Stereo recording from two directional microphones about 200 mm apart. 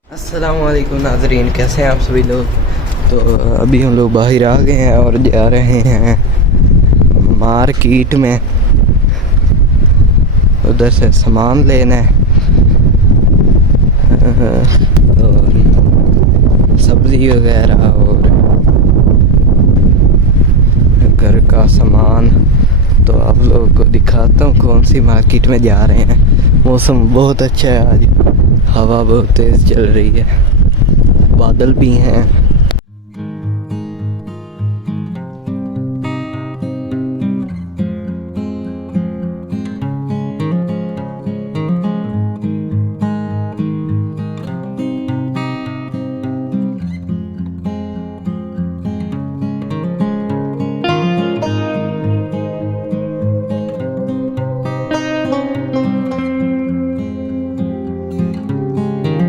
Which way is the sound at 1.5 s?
Centre (ahead or behind).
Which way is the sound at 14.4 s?
15° right (ahead or behind).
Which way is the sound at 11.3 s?
20° right (ahead or behind).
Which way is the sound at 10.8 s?
5° right (ahead or behind).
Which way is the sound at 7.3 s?
20° right (ahead or behind).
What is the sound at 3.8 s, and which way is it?
Speech, 20° right (ahead or behind).